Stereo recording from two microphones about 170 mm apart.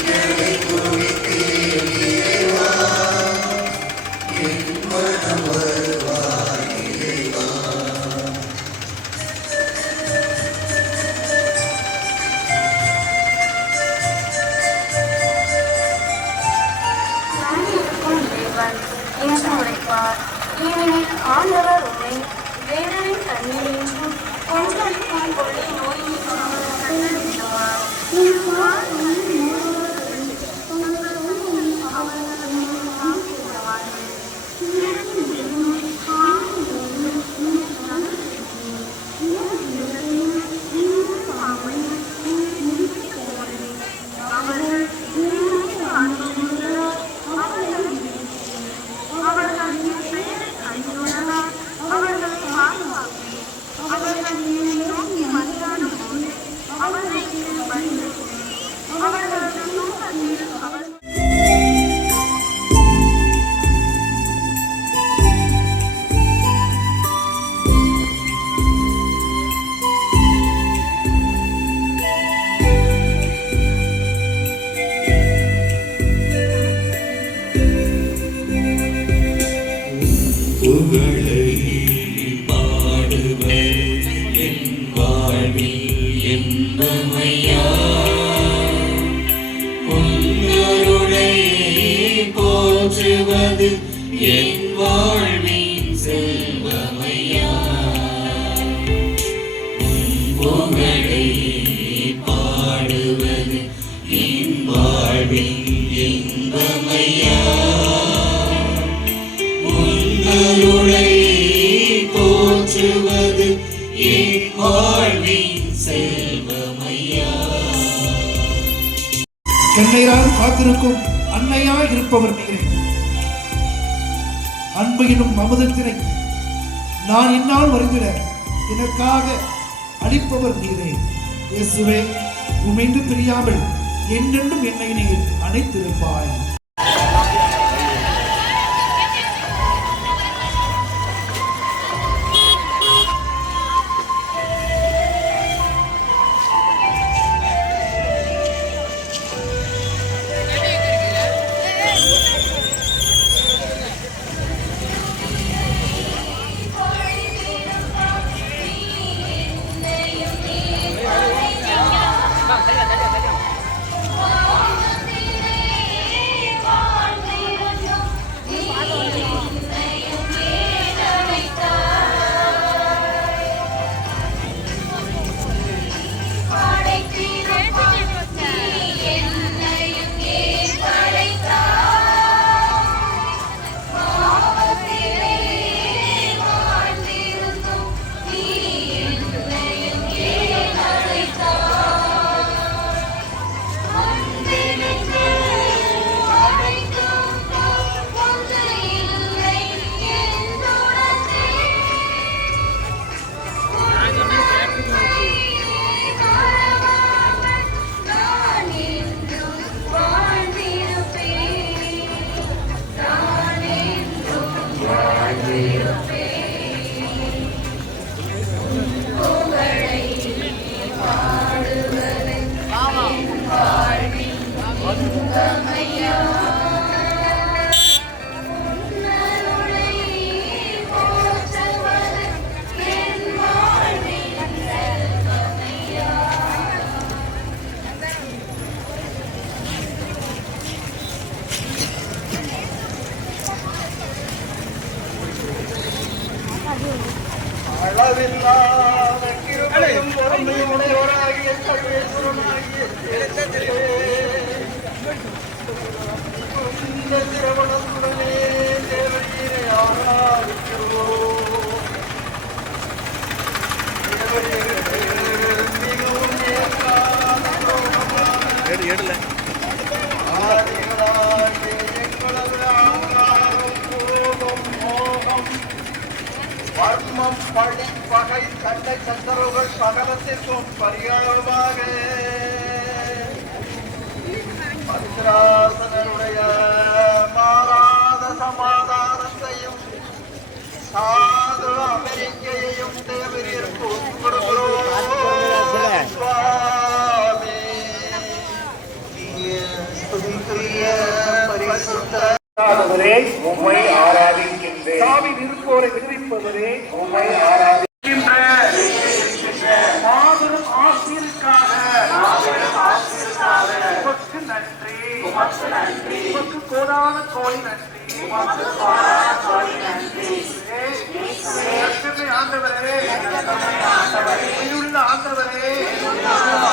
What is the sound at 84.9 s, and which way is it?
Mantra, 35° right (ahead or behind).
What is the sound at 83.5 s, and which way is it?
Music, 35° right (ahead or behind).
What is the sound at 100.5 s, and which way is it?
Music, 40° right (ahead or behind).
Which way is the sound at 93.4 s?
40° right (ahead or behind).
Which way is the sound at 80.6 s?
55° right (ahead or behind).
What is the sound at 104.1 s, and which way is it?
Music, 40° right (ahead or behind).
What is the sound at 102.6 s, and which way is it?
Mantra, 40° right (ahead or behind).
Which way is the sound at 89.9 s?
35° right (ahead or behind).